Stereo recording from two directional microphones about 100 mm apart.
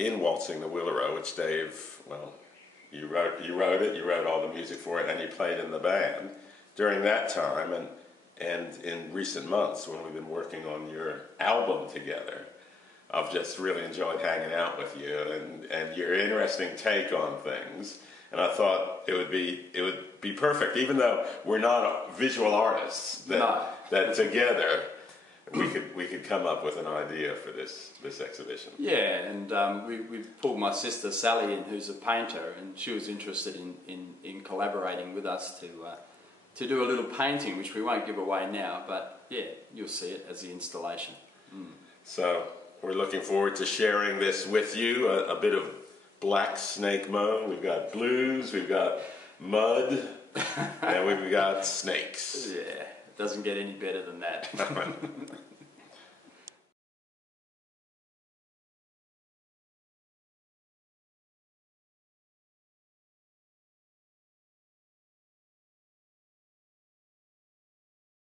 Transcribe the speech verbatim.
In Waltzing the Willow, which Dave, well, you wrote, you wrote it, you wrote all the music for it, and you played in the band during that time, and and in recent months when we've been working on your album together, I've just really enjoyed hanging out with you and, and your interesting take on things. And I thought it would be it would be perfect, even though we're not visual artists, that, no. that together we could we could come up with an idea for this this exhibition. Yeah, and um, we we pulled my sister Sally in, who's a painter, and she was interested in in, in collaborating with us to uh, to do a little painting, which we won't give away now, but yeah, you'll see it as the installation. Mm. So we're looking forward to sharing this with you. A, a bit of Black Snake Moan. We've got blues. We've got mud, and we've got snakes. Yeah. Doesn't get any better than that.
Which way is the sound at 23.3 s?
5° left (ahead or behind).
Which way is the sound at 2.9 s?
Centre (ahead or behind).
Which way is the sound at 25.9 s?
Centre (ahead or behind).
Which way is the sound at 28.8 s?
20° right (ahead or behind).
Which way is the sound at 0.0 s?
10° left (ahead or behind).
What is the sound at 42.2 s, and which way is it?
A man's voice, 5° left (ahead or behind).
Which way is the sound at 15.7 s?
10° left (ahead or behind).